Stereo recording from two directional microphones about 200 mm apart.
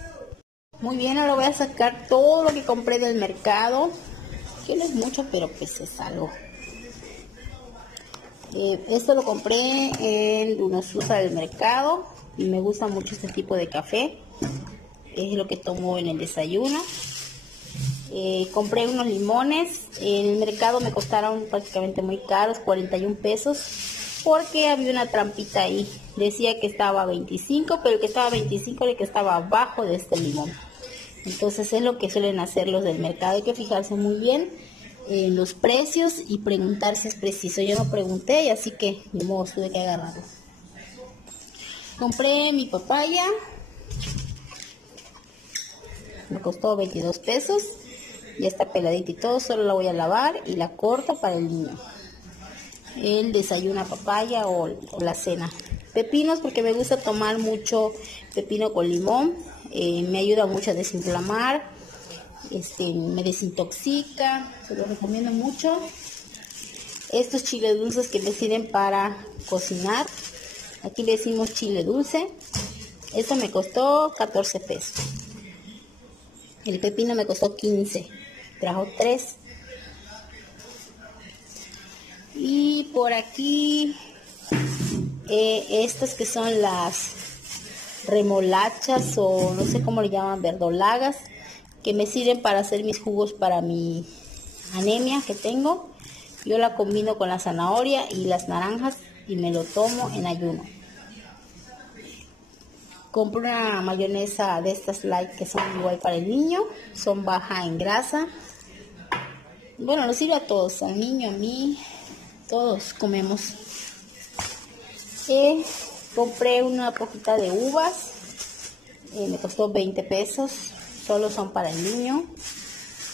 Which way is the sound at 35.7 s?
25° left (ahead or behind).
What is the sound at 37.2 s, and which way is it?
Speech, centre (ahead or behind).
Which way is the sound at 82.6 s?
20° left (ahead or behind).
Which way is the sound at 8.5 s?
20° left (ahead or behind).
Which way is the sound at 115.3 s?
10° left (ahead or behind).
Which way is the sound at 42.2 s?
25° left (ahead or behind).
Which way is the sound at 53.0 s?
25° left (ahead or behind).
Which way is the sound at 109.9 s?
15° left (ahead or behind).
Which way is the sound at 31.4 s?
Centre (ahead or behind).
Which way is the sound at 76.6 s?
15° left (ahead or behind).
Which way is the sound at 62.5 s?
15° left (ahead or behind).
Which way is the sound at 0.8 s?
15° left (ahead or behind).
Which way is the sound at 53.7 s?
10° left (ahead or behind).